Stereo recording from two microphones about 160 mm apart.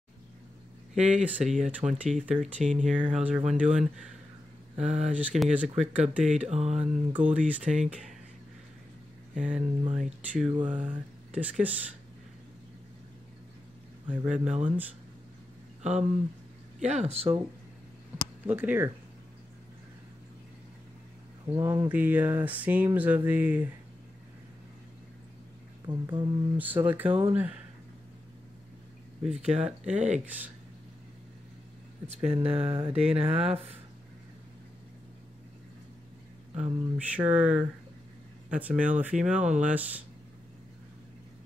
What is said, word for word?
Hey, Cydia twenty thirteen here. How's everyone doing? Uh, just giving you guys a quick update on Goldie's tank and my two uh, discus, my red melons. Um, yeah, so look at here. Along the uh, seams of the bum bum silicone, we've got eggs. It's been uh, a day and a half. I'm sure that's a male or female, unless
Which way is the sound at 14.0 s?
5° right (ahead or behind).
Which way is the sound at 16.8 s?
45° right (ahead or behind).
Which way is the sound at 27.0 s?
30° right (ahead or behind).